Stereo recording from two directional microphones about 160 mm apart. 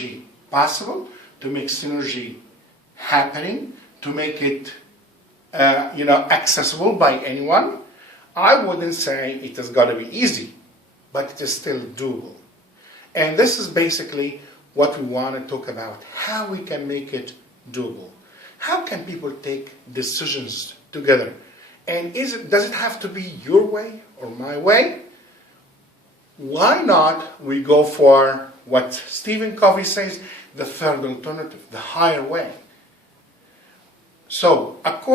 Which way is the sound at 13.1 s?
20° left (ahead or behind).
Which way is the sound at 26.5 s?
15° left (ahead or behind).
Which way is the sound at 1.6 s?
15° left (ahead or behind).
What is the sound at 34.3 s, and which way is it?
Speech, 10° left (ahead or behind).